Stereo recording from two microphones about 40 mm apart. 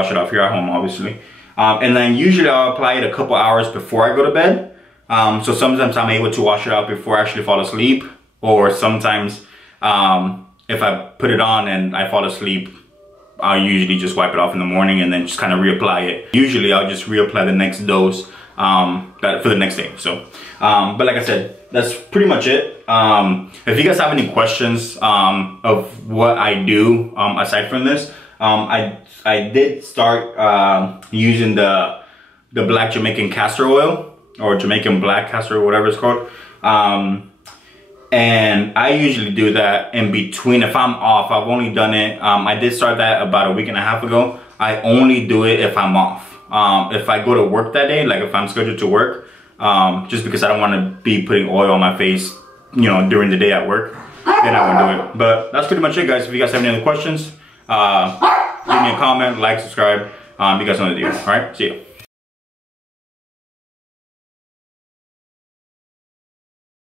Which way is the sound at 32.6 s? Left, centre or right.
Centre.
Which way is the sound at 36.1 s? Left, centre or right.
Centre.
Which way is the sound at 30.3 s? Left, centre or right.
Centre.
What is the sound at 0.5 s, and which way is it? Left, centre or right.
Speech, centre.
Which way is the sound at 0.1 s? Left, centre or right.
Right.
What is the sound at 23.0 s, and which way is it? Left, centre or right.
Speech, centre.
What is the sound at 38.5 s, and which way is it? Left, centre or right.
Speech, centre.